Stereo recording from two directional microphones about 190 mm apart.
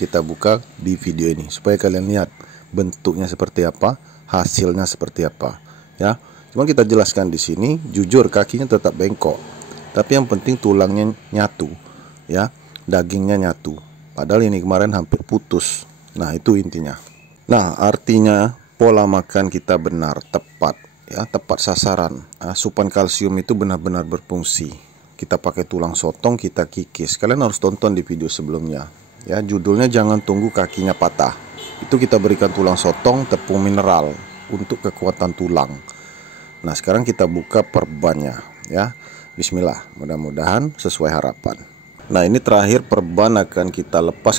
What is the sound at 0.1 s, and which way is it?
Speech, 35° right (ahead or behind).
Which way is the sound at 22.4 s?
30° right (ahead or behind).